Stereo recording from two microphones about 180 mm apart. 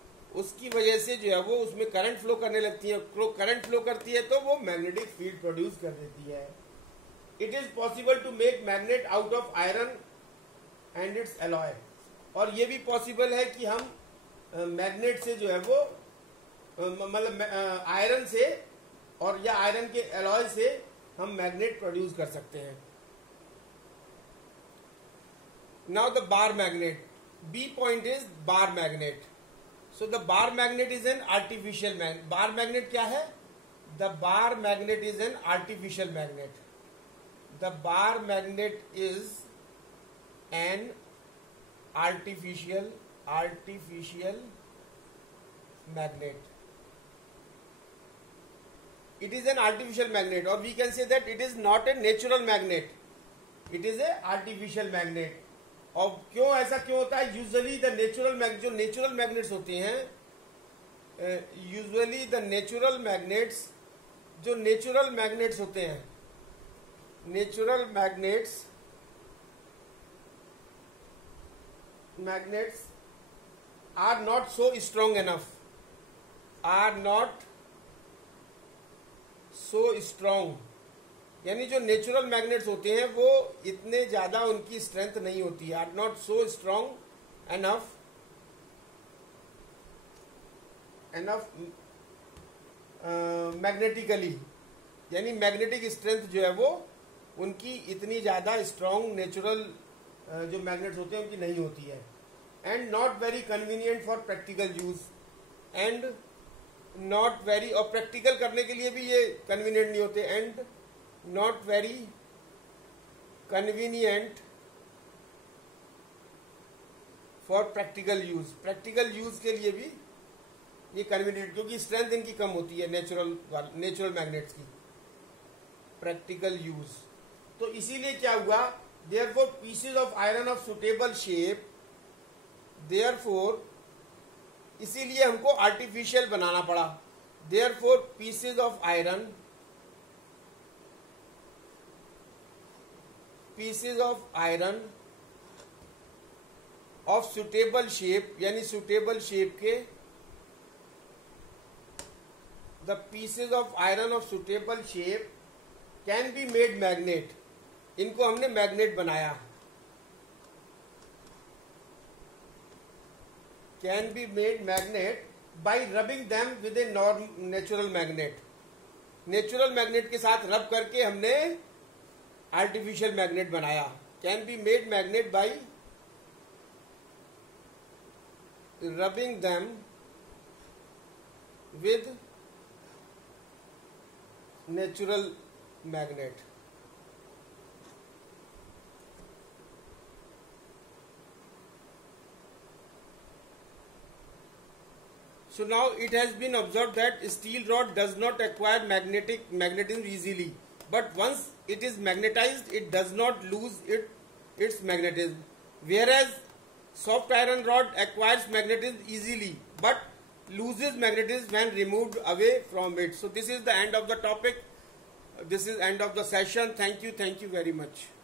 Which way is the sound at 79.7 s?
70° right (ahead or behind).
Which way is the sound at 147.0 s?
70° right (ahead or behind).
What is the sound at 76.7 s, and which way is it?
Speech, 65° right (ahead or behind).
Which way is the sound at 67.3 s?
65° right (ahead or behind).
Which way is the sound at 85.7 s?
65° right (ahead or behind).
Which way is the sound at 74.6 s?
70° right (ahead or behind).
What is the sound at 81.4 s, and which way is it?
A man's voice, 70° right (ahead or behind).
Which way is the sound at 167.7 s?
70° right (ahead or behind).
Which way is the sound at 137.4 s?
65° right (ahead or behind).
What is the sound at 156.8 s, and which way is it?
A man's voice, 65° right (ahead or behind).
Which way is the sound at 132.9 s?
65° right (ahead or behind).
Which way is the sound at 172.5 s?
70° right (ahead or behind).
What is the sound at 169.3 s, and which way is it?
A man's voice, 70° right (ahead or behind).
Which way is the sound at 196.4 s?
70° right (ahead or behind).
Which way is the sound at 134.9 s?
70° right (ahead or behind).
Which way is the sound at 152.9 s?
70° right (ahead or behind).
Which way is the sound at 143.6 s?
70° right (ahead or behind).